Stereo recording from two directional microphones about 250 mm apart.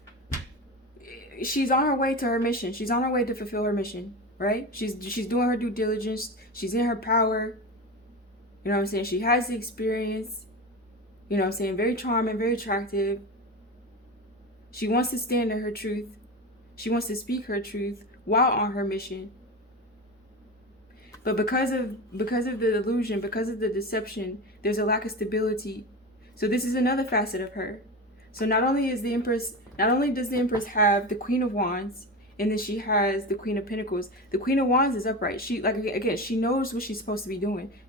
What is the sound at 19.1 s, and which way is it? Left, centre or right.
Speech, left.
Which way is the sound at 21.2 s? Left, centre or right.
Left.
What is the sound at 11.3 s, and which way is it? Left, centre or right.
Speech, left.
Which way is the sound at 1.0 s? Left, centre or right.
Left.